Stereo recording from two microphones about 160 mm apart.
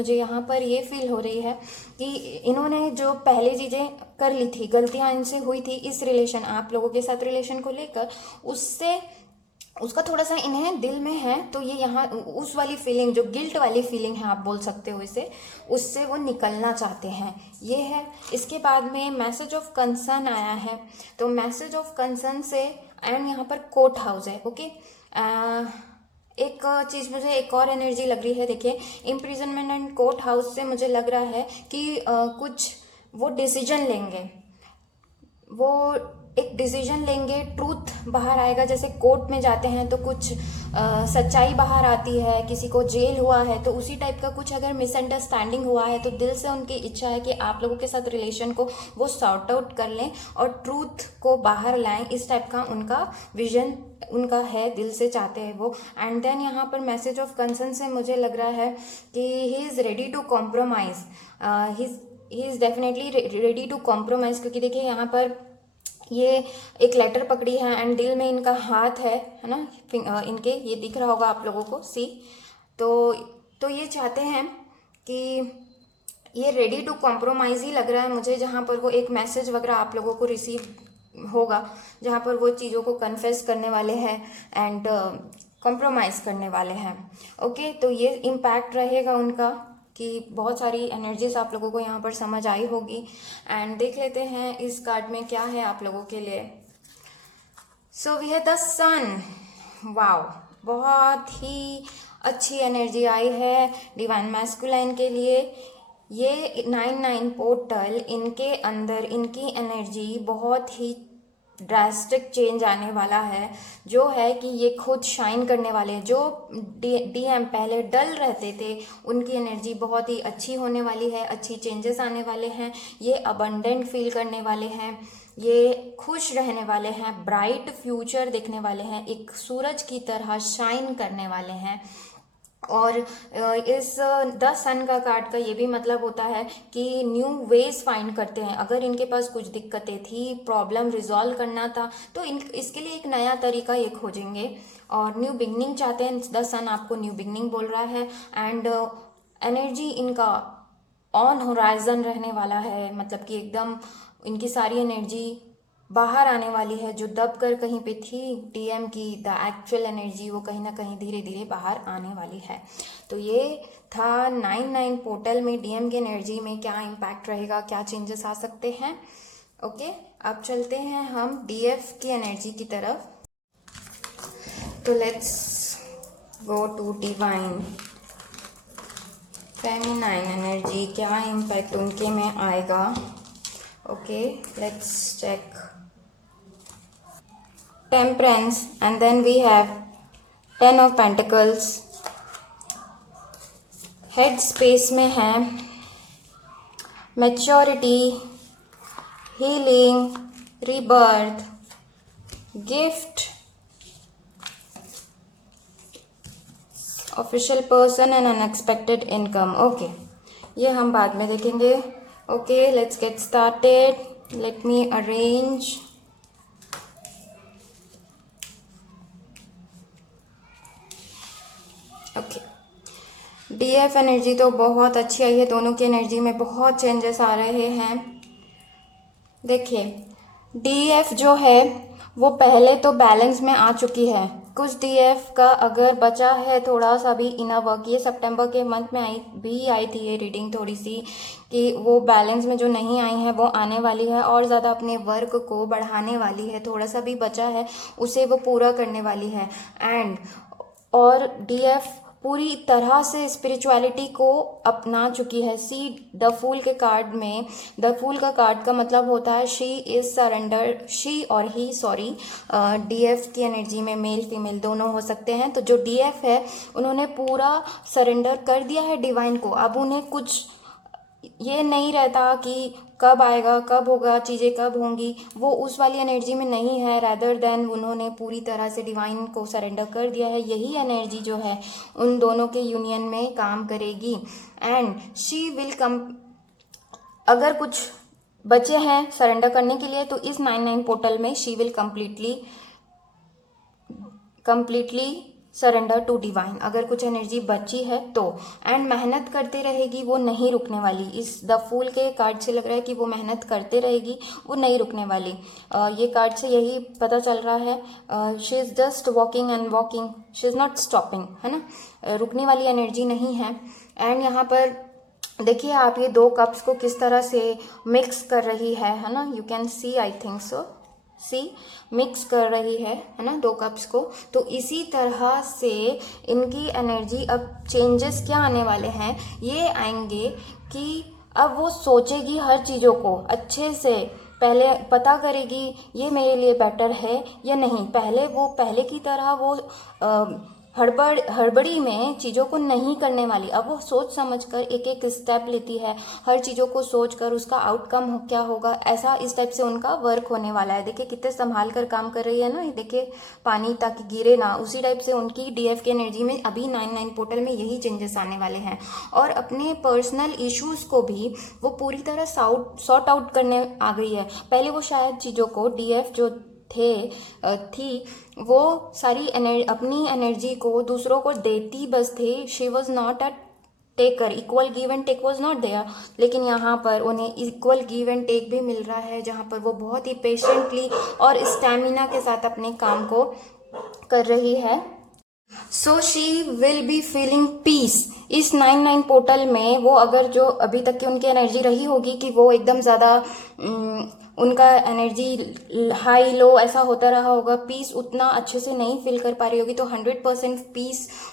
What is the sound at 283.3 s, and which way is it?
A woman's voice, 55° left (ahead or behind).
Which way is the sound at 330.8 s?
35° left (ahead or behind).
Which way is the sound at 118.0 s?
40° left (ahead or behind).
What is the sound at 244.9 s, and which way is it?
A woman's voice, 50° left (ahead or behind).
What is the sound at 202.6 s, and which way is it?
A woman's voice, 35° left (ahead or behind).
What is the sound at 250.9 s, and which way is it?
A woman's voice, 30° left (ahead or behind).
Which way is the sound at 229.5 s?
40° left (ahead or behind).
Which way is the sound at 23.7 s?
45° left (ahead or behind).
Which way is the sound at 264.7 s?
60° left (ahead or behind).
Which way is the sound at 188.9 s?
40° left (ahead or behind).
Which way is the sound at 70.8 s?
35° left (ahead or behind).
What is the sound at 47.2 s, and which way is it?
A woman's voice, 35° left (ahead or behind).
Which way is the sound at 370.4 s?
45° left (ahead or behind).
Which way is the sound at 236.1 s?
25° left (ahead or behind).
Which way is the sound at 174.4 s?
45° left (ahead or behind).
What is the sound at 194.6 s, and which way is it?
A woman's voice, 35° left (ahead or behind).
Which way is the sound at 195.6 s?
35° left (ahead or behind).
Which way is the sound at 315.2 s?
25° left (ahead or behind).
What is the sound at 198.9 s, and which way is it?
Speech, 20° left (ahead or behind).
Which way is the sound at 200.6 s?
30° left (ahead or behind).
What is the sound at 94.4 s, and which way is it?
A woman's voice, 40° left (ahead or behind).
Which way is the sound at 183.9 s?
50° left (ahead or behind).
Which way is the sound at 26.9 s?
50° left (ahead or behind).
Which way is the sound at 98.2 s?
45° left (ahead or behind).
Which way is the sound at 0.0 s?
35° left (ahead or behind).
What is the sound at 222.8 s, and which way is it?
A woman's voice, 40° left (ahead or behind).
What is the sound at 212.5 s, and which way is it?
A woman's voice, 40° left (ahead or behind).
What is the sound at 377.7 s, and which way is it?
Speech, 45° left (ahead or behind).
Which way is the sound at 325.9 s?
20° left (ahead or behind).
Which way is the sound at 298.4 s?
40° left (ahead or behind).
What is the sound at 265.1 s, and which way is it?
A woman's voice, 45° left (ahead or behind).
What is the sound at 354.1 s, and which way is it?
A woman's voice, 20° left (ahead or behind).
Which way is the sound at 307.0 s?
35° left (ahead or behind).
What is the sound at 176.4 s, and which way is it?
A woman's voice, 45° left (ahead or behind).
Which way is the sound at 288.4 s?
30° left (ahead or behind).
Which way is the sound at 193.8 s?
35° left (ahead or behind).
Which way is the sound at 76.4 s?
40° left (ahead or behind).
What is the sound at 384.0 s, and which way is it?
A woman's voice, 25° left (ahead or behind).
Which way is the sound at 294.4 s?
30° left (ahead or behind).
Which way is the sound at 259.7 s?
40° left (ahead or behind).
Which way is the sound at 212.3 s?
45° left (ahead or behind).